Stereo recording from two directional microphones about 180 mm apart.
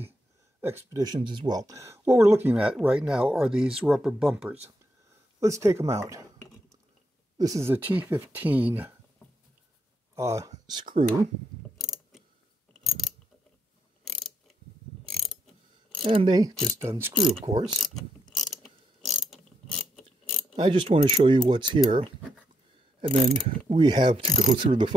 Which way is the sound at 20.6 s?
25° right (ahead or behind).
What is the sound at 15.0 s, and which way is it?
Pulleys, 5° left (ahead or behind).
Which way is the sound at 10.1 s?
15° right (ahead or behind).